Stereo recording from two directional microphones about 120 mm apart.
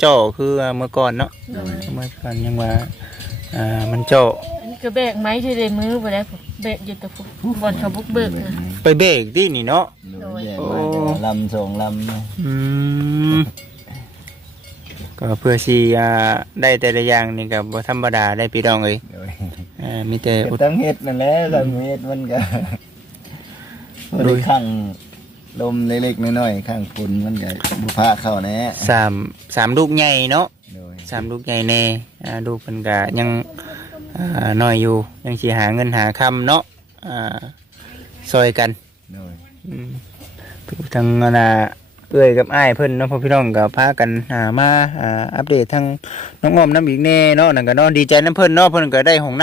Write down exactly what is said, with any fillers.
จ่อคือเมื่อก่อนเนาะเมื่อก่อนยังว่าอ่ามันจ่ออันนี้ก็แบกไม้ที่ได้มือบ่ได้ผมแบกอยู่แต่พวกบ่อนเขาบุกเบิกนะไปแบกดินี่เนาะโอ้ลำสองลำอืมก็เพื่อสิอ่าได้แต่ละอย่างนี่ก็บ่ธรรมดาได้พี่น้องเอ้ยอ่ามีแต่ต้องเฮ็ดนั่นแหละต้องเฮ็ดมันก็โดยข้างลมเล็กๆน้อยๆข้างฝุ่นมันก็บ่พาเข้าแน่สาม สามลูกใหญ่เนาะสามลูกใหญ่แน่อ่าลูกเพิ่นก็ยังอ่าน้อยอยู่ยังสิหาเงินหาคำเนาะอ่าซอยกันอืมทางน่ะเอื้อยกับอ้ายเพิ่นเนาะพ่อพี่น้องก็พากันหามาอ่าอัปเดตทางน้องอ้อมน้ำอีกแน่เนาะนั่นก็เนาะดีใจนำเพิ่นเนาะเพิ่นก็ได้ห้อง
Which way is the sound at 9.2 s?
25° right (ahead or behind).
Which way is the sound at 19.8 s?
40° right (ahead or behind).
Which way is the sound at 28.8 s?
20° right (ahead or behind).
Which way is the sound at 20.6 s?
45° left (ahead or behind).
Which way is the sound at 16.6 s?
25° right (ahead or behind).